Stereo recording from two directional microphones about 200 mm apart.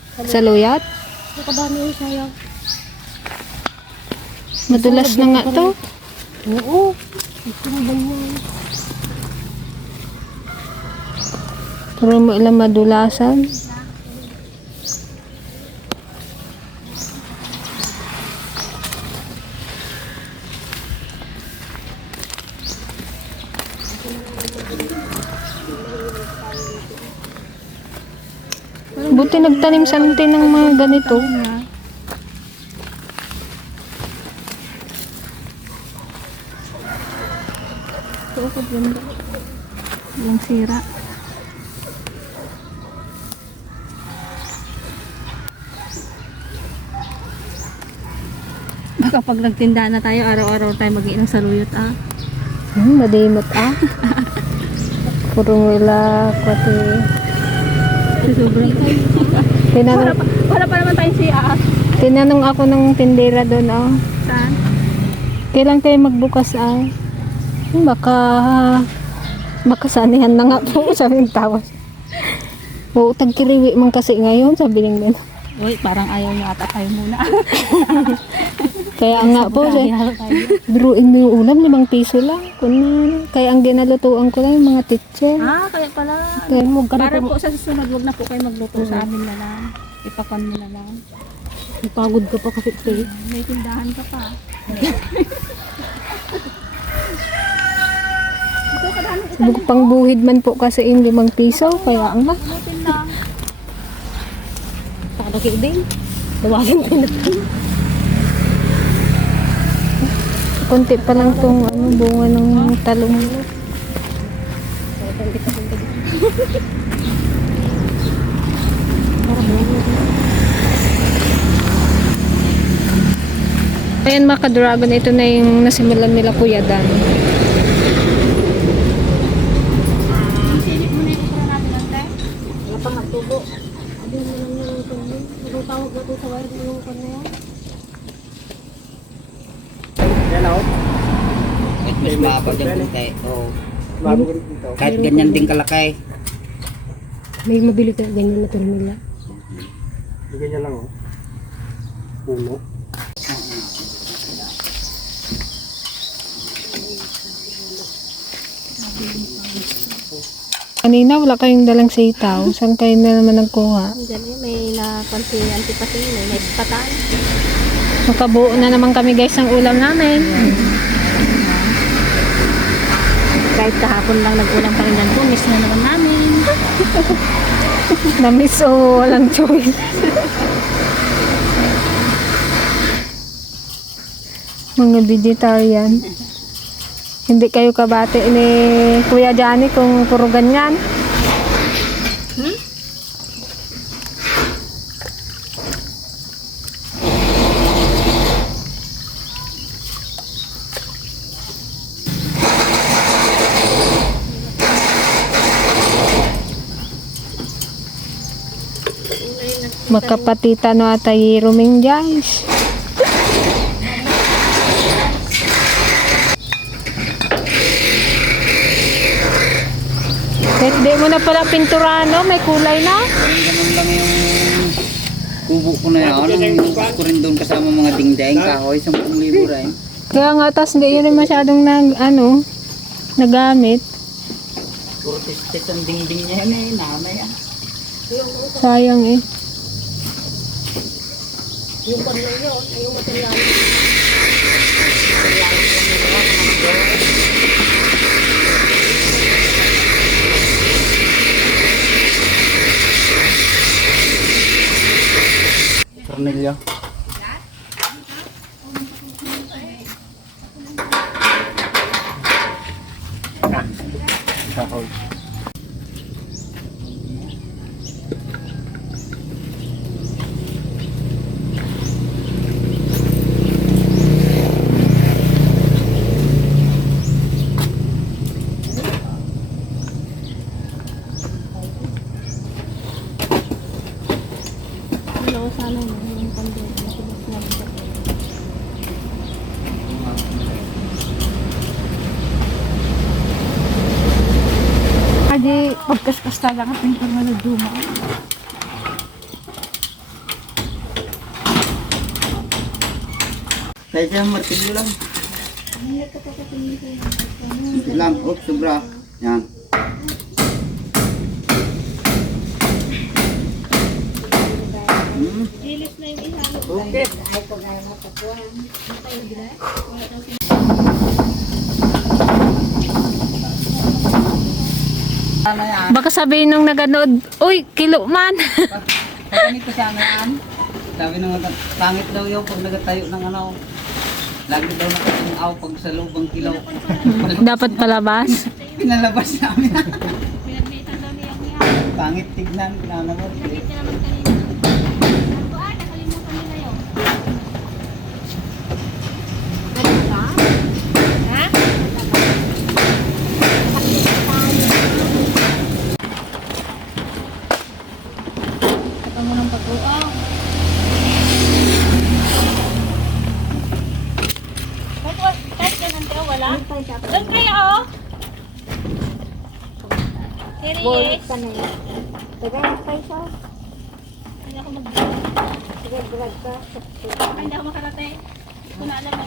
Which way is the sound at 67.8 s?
5° left (ahead or behind).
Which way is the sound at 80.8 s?
15° left (ahead or behind).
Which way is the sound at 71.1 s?
10° left (ahead or behind).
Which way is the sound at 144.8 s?
40° left (ahead or behind).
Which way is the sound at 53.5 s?
65° right (ahead or behind).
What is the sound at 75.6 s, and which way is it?
A woman's voice, 30° left (ahead or behind).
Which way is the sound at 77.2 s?
25° right (ahead or behind).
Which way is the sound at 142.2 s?
40° left (ahead or behind).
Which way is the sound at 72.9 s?
15° left (ahead or behind).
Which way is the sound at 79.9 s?
5° left (ahead or behind).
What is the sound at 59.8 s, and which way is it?
Speech, 5° left (ahead or behind).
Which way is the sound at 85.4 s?
60° left (ahead or behind).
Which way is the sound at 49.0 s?
40° right (ahead or behind).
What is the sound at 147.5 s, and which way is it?
Speech, 60° left (ahead or behind).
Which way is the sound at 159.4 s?
40° right (ahead or behind).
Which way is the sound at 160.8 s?
Centre (ahead or behind).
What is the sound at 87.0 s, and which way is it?
Speech, 45° left (ahead or behind).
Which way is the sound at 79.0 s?
25° left (ahead or behind).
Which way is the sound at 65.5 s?
10° left (ahead or behind).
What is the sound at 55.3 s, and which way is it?
Speech, 10° left (ahead or behind).